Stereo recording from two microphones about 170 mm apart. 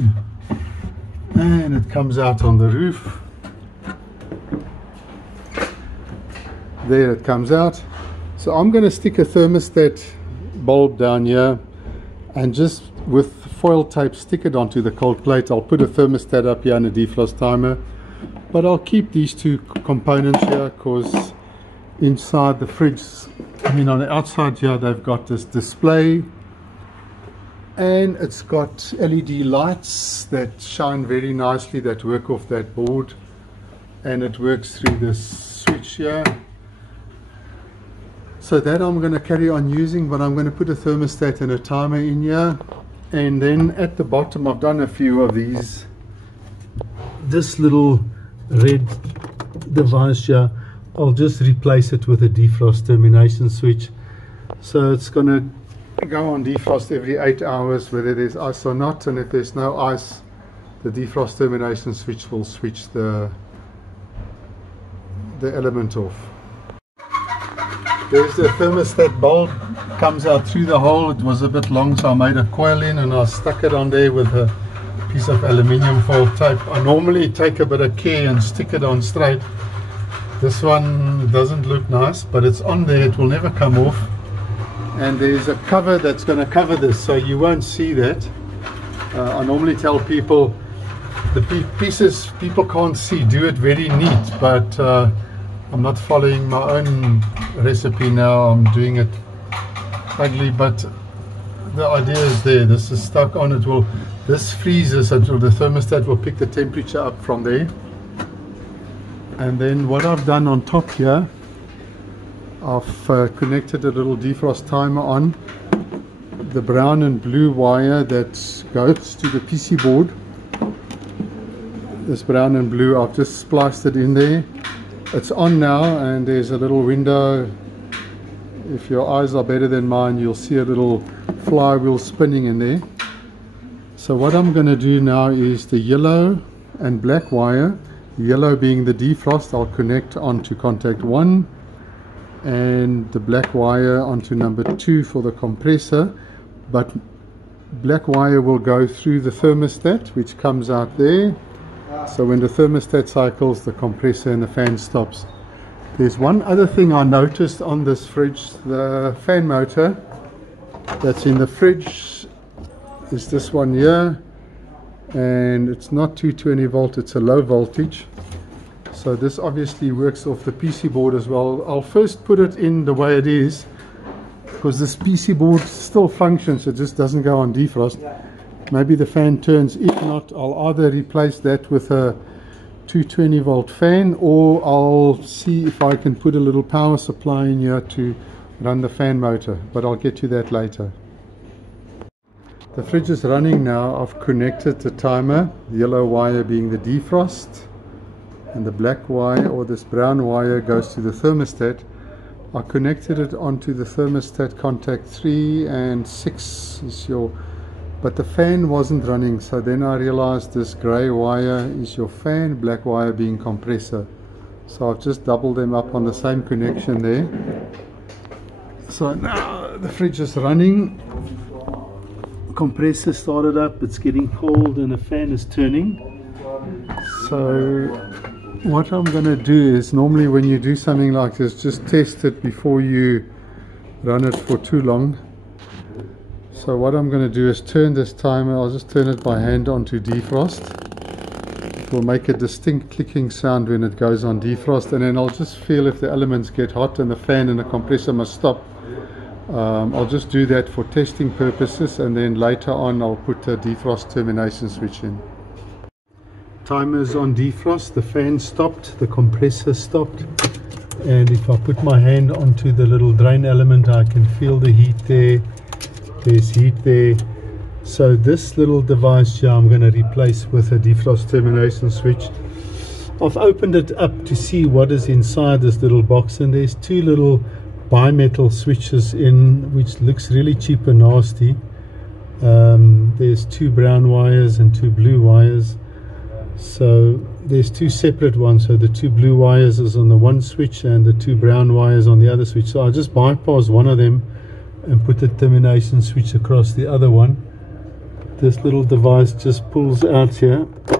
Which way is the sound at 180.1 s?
40° right (ahead or behind).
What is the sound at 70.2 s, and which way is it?
Speech, 5° right (ahead or behind).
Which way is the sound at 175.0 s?
20° right (ahead or behind).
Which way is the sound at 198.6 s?
15° right (ahead or behind).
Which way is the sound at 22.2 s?
15° right (ahead or behind).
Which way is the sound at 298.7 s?
5° left (ahead or behind).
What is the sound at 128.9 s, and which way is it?
Speech, centre (ahead or behind).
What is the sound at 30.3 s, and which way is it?
A man's voice, 5° right (ahead or behind).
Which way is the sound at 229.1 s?
15° right (ahead or behind).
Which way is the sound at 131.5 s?
20° right (ahead or behind).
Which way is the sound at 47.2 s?
5° right (ahead or behind).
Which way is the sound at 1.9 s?
5° right (ahead or behind).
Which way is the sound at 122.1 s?
Centre (ahead or behind).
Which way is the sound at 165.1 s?
Centre (ahead or behind).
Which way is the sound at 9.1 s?
20° right (ahead or behind).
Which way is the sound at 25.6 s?
10° right (ahead or behind).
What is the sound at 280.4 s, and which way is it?
Speech, 5° right (ahead or behind).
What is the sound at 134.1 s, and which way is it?
Speech, 35° right (ahead or behind).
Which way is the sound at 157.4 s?
Centre (ahead or behind).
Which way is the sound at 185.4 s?
30° right (ahead or behind).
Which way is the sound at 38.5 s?
Centre (ahead or behind).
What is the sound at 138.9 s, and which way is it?
Speech, 20° right (ahead or behind).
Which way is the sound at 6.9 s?
10° right (ahead or behind).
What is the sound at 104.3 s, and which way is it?
Speech, 5° right (ahead or behind).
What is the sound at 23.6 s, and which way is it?
A man's voice, 5° left (ahead or behind).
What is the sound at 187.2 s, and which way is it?
Speech, 25° right (ahead or behind).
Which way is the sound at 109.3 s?
Centre (ahead or behind).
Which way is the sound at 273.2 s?
Centre (ahead or behind).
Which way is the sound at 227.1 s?
10° right (ahead or behind).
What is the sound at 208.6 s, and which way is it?
A man's voice, 20° right (ahead or behind).